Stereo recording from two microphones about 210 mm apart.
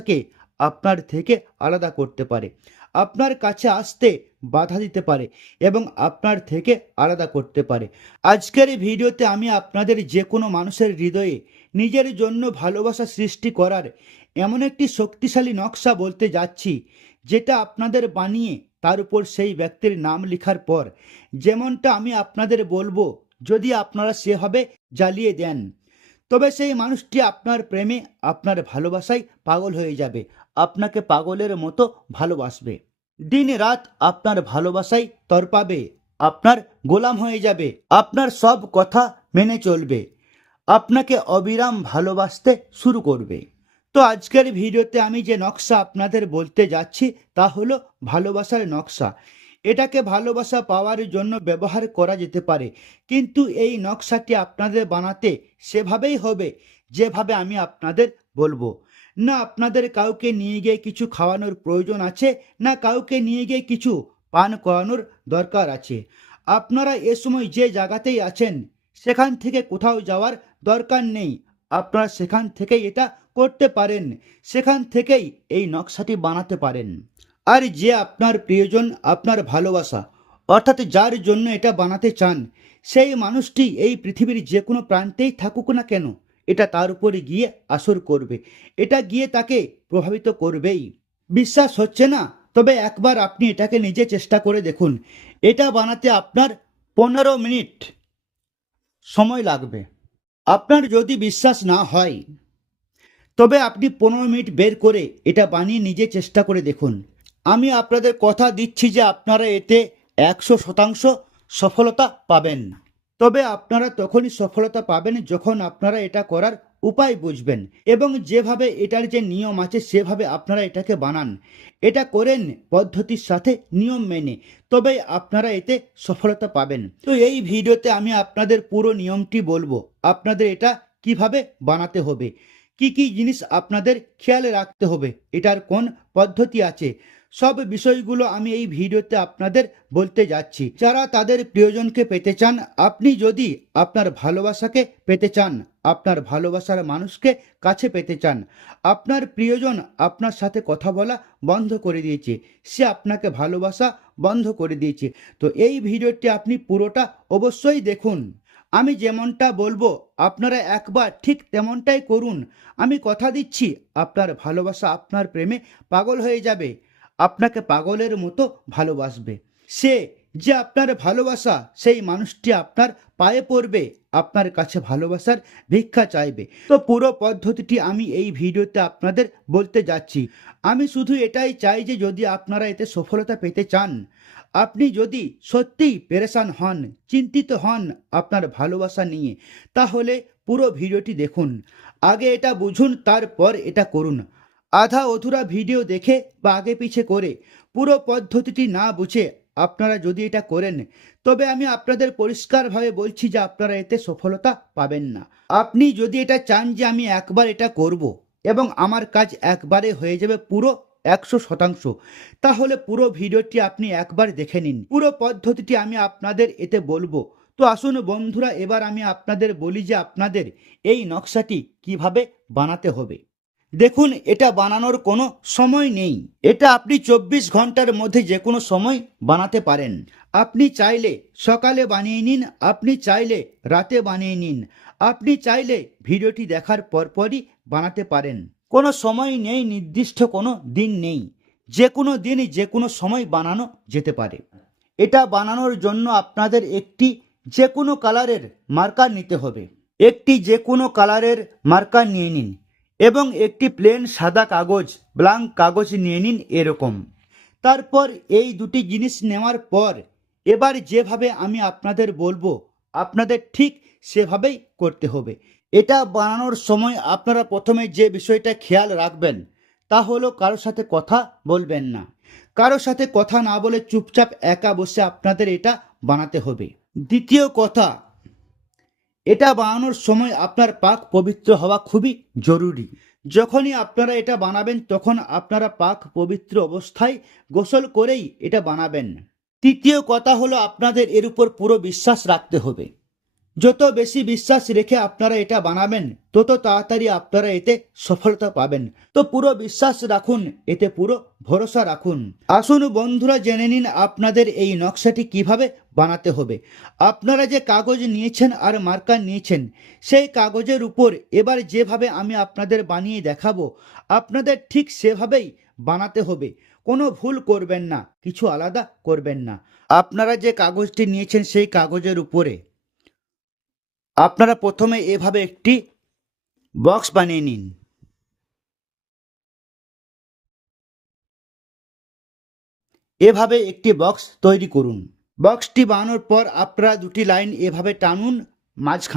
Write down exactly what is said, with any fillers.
কে আপনার থেকে আলাদা করতে পারে, আপনার কাছে আসতে বাধা দিতে পারে এবং আপনার থেকে আলাদা করতে পারে। আজকের এই ভিডিওতে আমি আপনাদের যে কোনো মানুষের হৃদয়ে নিজের জন্য ভালোবাসা সৃষ্টি করার এমন একটি শক্তিশালী নকশা বলতে যাচ্ছি, যেটা আপনাদের বানিয়ে তার উপর সেই ব্যক্তির নাম লেখার পর যেমনটা আমি আপনাদের বলবো, যদি আপনারা সেভাবে জ্বালিয়ে দেন, তবে সেই মানুষটি আপনার প্রেমে, আপনার ভালোবাসায় পাগল হয়ে যাবে, আপনাকে পাগলের মতো ভালোবাসবে, দিন রাত আপনার ভালোবাসায় তরপাবে, আপনার গোলাম হয়ে যাবে, আপনার সব কথা মেনে চলবে, আপনাকে অবিরাম ভালোবাসতে শুরু করবে। তো আজকের ভিডিওতে আমি যে নকশা আপনাদের বলতে যাচ্ছি তা হলো ভালোবাসার নকশা। এটাকে ভালোবাসা পাওয়ার জন্য ব্যবহার করা যেতে পারে, কিন্তু এই নকশাটি আপনাদের বানাতে সেভাবেই হবে যেভাবে আমি আপনাদের বলবো। না আপনাদের কাউকে নিয়ে গিয়ে কিছু খাওয়ানোর প্রয়োজন আছে, না কাউকে নিয়ে গিয়ে কিছু পান করানোর দরকার আছে। আপনারা এ সময় যে জায়গাতেই আছেন সেখান থেকে কোথাও যাওয়ার দরকার নেই, আপনারা সেখান থেকেই এটা করতে পারেন, সেখান থেকেই এই নকশাটি বানাতে পারেন। আর যে আপনার প্রিয়জন, আপনার ভালোবাসা, অর্থাৎ যার জন্য এটা বানাতে চান, সেই মানুষটি এই পৃথিবীর যে কোনো প্রান্তেই থাকুক না কেন, এটা তার উপরে গিয়ে আসর করবে, এটা গিয়ে তাকে প্রভাবিত করবেই। বিশ্বাস হচ্ছে না? তবে একবার আপনি এটাকে নিজে চেষ্টা করে দেখুন। এটা বানাতে আপনার পনেরো মিনিট সময় লাগবে। আপনার যদি বিশ্বাস না হয় তবে আপনি পনেরো মিনিট বের করে এটা বানিয়ে নিজে চেষ্টা করে দেখুন। আমি আপনাদের কথা দিচ্ছি যে আপনারা এতে একশো শতাংশ সফলতা পাবেন। তবে আপনারা তখনই সফলতা পাবেন যখন আপনারা এটা করার উপায় বুঝবেন এবং যেভাবে এটার যে নিয়ম আছে সেভাবে আপনারা এটাকে বানান। এটা করেন পদ্ধতির সাথে, নিয়ম মেনে, তবে আপনারা এতে সফলতা পাবেন। তো এই ভিডিওতে আমি আপনাদের পুরো নিয়মটি বলবো, আপনাদের এটা কিভাবে বানাতে হবে, কি কি জিনিস আপনাদের খেয়াল রাখতে হবে, এটার কোন পদ্ধতি আছে, সব বিষয়গুলো আমি এই ভিডিওতে আপনাদের বলতে যাচ্ছি। যারা তাদের প্রিয়জনকে পেতে চান, আপনি যদি আপনার ভালোবাসাকে পেতে চান, আপনার ভালোবাসার মানুষকে কাছে পেতে চান, আপনার প্রিয়জন আপনার সাথে কথা বলা বন্ধ করে দিয়েছে, সে আপনাকে ভালোবাসা বন্ধ করে দিয়েছে, তো এই ভিডিওটি আপনি পুরোটা অবশ্যই দেখুন। আমি যেমনটা বলবো আপনারা একবার ঠিক তেমনটাই করুন। আমি কথা দিচ্ছি আপনার ভালোবাসা আপনার প্রেমে পাগল হয়ে যাবে, আপনাকে পাগলের মতো ভালোবাসবে। সে যে আপনার ভালোবাসা, সেই মানুষটি আপনার পায়ে পড়বে, আপনার কাছে ভালোবাসার ভিক্ষা চাইবে। তো পুরো পদ্ধতিটি আমি এই ভিডিওতে আপনাদের বলতে যাচ্ছি। আমি শুধু এটাই চাই যে যদি আপনারা এতে সফলতা পেতে চান, আপনি যদি সত্যিই পেরেশান হন, চিন্তিত হন আপনার ভালোবাসা নিয়ে, তাহলে পুরো ভিডিওটি দেখুন। আগে এটা বুঝুন, তারপর এটা করুন। আধা অধুরা ভিডিও দেখে বা আগে পিছে করে পুরো পদ্ধতিটি না বুঝে আপনারা যদি এটা করেন, তবে আমি আপনাদের পরিষ্কারভাবে বলছি যে আপনারা এতে সফলতা পাবেন না। আপনি যদি এটা চান যে আমি একবার এটা করব এবং আমার কাজ একবারে হয়ে যাবে পুরো একশো শতাংশ, তাহলে পুরো ভিডিওটি আপনি একবার দেখে নিন। পুরো পদ্ধতিটি আমি আপনাদের এতে বলবো। তো আসুন বন্ধুরা, এবার আমি আপনাদের বলি যে আপনাদের এই নকশাটি কিভাবে বানাতে হবে। দেখুন, এটা বানানোর কোনো সময় নেই। এটা আপনি চব্বিশ ঘন্টার মধ্যে যে কোনো সময় বানাতে পারেন। আপনি চাইলে সকালে বানিয়ে নিন, আপনি চাইলে রাতে বানিয়ে নিন, আপনি চাইলে ভিডিওটি দেখার পরপরই বানাতে পারেন। কোনো সময় নেই, নির্দিষ্ট কোনো দিন নেই, যে কোনো দিন যে কোনো সময় বানানো যেতে পারে। এটা বানানোর জন্য আপনাদের একটি যে কোনো কালারের মার্কার নিতে হবে। একটি যে কোনো কালারের মার্কার নিয়ে নিন এবং একটি প্লেন সাদা কাগজ, ব্ল্যাঙ্ক কাগজ নিয়ে নিন এরকম। তারপর এই দুটি জিনিস নেওয়ার পর এবার যেভাবে আমি আপনাদের বলবো আপনাদের ঠিক সেভাবেই করতে হবে। এটা বানানোর সময় আপনারা প্রথমে যে বিষয়টা খেয়াল রাখবেন তা হলো কারোর সাথে কথা বলবেন না। কারোর সাথে কথা না বলে চুপচাপ একা বসে আপনাদের এটা বানাতে হবে। দ্বিতীয় কথা, এটা বানানোর সময় আপনার পাক পবিত্র হওয়া খুবই জরুরি। যখনই আপনারা এটা বানাবেন তখন আপনারা পাক পবিত্র অবস্থায় গোসল করেই এটা বানাবেন। তৃতীয় কথা হলো আপনাদের এর উপর পুরো বিশ্বাস রাখতে হবে। যত বেশি বিশ্বাস রেখে আপনারা এটা বানাবেন তত তাড়াতাড়ি আপনারা এতে সফলতা পাবেন। তো পুরো বিশ্বাস রাখুন, এতে পুরো ভরসা রাখুন। আসুন বন্ধুরা, জেনে নিন আপনাদের এই নকশাটি কিভাবে বানাতে হবে। আপনারা যে কাগজ নিয়েছেন আর মার্কার নিয়েছেন, সেই কাগজের উপর এবার যেভাবে আমি আপনাদের বানিয়ে দেখাবো আপনাদের ঠিক সেভাবেই বানাতে হবে। কোনো ভুল করবেন না, কিছু আলাদা করবেন না। আপনারা যে কাগজটি নিয়েছেন সেই কাগজের উপরে আপনারা প্রথমে এভাবে একটি বক্স বানিয়ে নিন। এভাবে একটি বক্স তৈরি করুন। বক্সটি বানানোর পর আপনারা দুটি লাইন এভাবে টানুন মাঝখানে।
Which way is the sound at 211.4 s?
40° right (ahead or behind).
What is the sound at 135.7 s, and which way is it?
Speech, 35° right (ahead or behind).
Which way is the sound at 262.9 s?
Centre (ahead or behind).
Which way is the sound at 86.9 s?
30° right (ahead or behind).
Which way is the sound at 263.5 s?
30° right (ahead or behind).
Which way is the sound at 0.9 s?
35° right (ahead or behind).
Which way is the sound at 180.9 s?
45° right (ahead or behind).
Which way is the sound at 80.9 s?
30° right (ahead or behind).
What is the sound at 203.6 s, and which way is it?
Speech, 40° right (ahead or behind).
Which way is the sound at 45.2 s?
35° right (ahead or behind).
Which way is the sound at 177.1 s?
40° right (ahead or behind).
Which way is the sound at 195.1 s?
40° right (ahead or behind).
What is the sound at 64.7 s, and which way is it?
Speech, 35° right (ahead or behind).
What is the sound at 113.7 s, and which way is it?
Speech, 35° right (ahead or behind).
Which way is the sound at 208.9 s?
40° right (ahead or behind).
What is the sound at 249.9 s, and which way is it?
Speech, centre (ahead or behind).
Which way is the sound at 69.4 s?
35° right (ahead or behind).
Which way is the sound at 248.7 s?
15° right (ahead or behind).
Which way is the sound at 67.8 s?
35° right (ahead or behind).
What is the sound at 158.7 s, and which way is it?
A man's voice, 35° right (ahead or behind).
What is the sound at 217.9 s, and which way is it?
Speech, 40° right (ahead or behind).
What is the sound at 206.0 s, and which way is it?
Speech, 40° right (ahead or behind).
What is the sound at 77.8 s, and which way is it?
Speech, 35° right (ahead or behind).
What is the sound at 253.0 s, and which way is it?
Speech, centre (ahead or behind).